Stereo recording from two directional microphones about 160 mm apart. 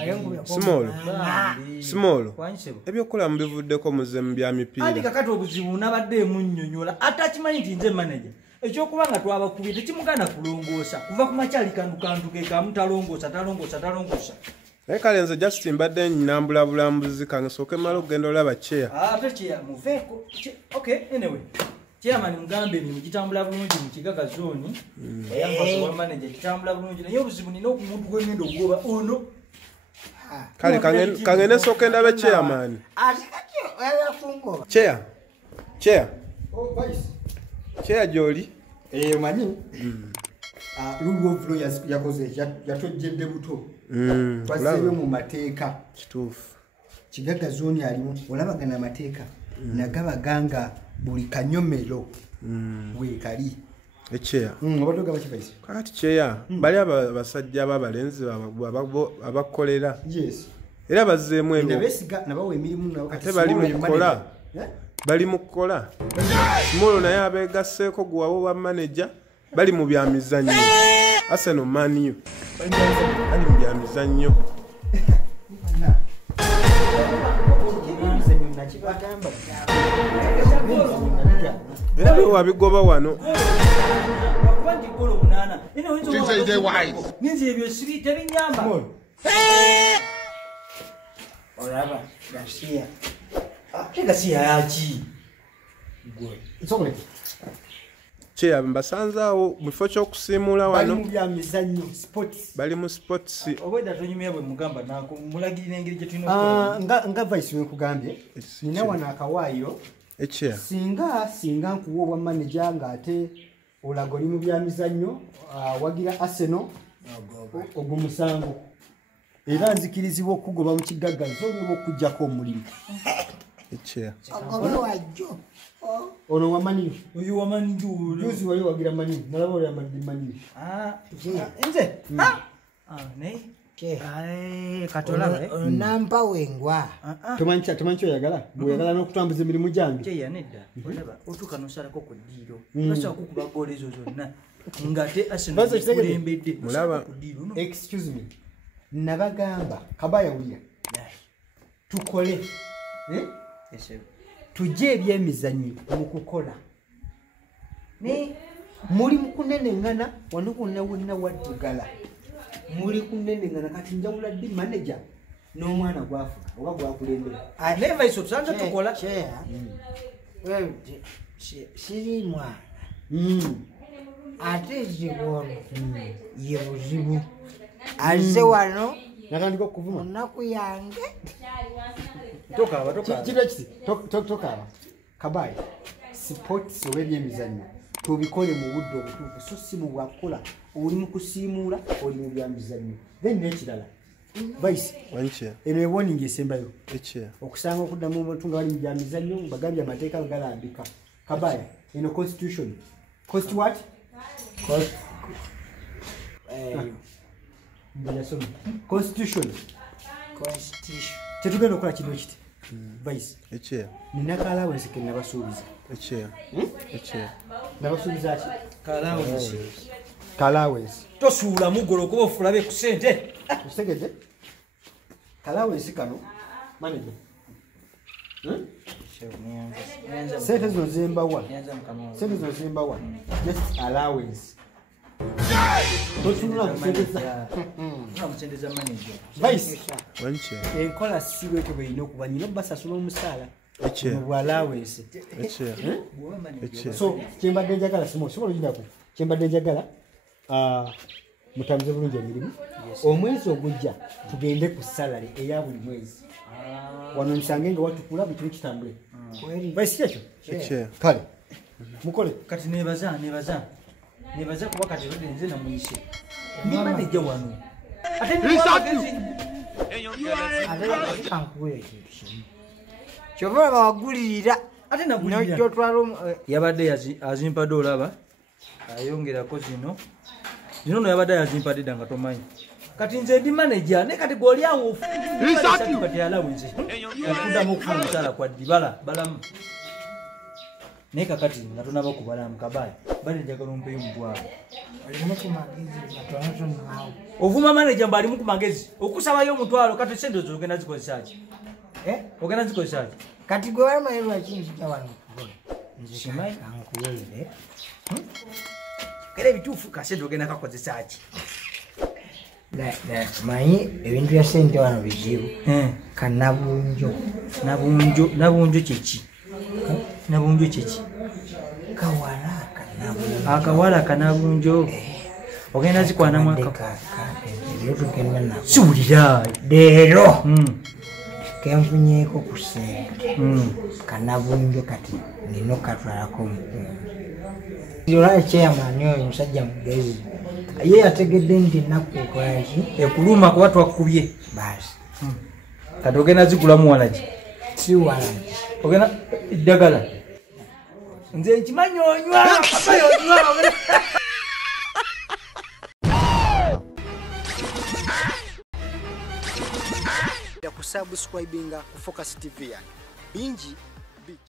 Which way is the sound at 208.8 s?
10° left (ahead or behind).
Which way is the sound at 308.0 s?
Centre (ahead or behind).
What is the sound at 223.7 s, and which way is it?
Speech, 25° left (ahead or behind).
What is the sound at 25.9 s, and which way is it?
Speech, 20° left (ahead or behind).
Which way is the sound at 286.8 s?
Centre (ahead or behind).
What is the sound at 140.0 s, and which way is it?
A man's voice, 5° left (ahead or behind).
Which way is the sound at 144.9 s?
5° right (ahead or behind).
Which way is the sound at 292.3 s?
30° left (ahead or behind).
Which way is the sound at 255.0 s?
20° left (ahead or behind).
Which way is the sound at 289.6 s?
Centre (ahead or behind).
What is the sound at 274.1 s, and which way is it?
A man's voice, centre (ahead or behind).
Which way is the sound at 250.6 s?
45° left (ahead or behind).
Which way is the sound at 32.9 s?
10° right (ahead or behind).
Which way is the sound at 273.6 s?
15° right (ahead or behind).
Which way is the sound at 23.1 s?
15° left (ahead or behind).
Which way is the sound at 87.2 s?
15° left (ahead or behind).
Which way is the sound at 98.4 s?
5° left (ahead or behind).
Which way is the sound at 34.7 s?
Centre (ahead or behind).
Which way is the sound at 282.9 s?
20° left (ahead or behind).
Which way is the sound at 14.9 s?
Centre (ahead or behind).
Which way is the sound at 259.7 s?
10° left (ahead or behind).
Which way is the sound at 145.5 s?
25° left (ahead or behind).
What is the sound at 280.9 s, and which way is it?
A man's voice, 5° left (ahead or behind).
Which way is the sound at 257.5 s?
10° left (ahead or behind).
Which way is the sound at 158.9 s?
20° left (ahead or behind).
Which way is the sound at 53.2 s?
5° right (ahead or behind).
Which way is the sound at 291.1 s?
40° left (ahead or behind).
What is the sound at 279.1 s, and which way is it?
A man's voice, 5° left (ahead or behind).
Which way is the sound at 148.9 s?
15° left (ahead or behind).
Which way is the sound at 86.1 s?
Centre (ahead or behind).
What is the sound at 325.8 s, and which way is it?
Speech, 5° left (ahead or behind).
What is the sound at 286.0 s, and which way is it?
A man's voice, 15° left (ahead or behind).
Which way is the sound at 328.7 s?
10° left (ahead or behind).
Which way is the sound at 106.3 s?
20° left (ahead or behind).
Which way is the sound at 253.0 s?
40° left (ahead or behind).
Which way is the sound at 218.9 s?
5° right (ahead or behind).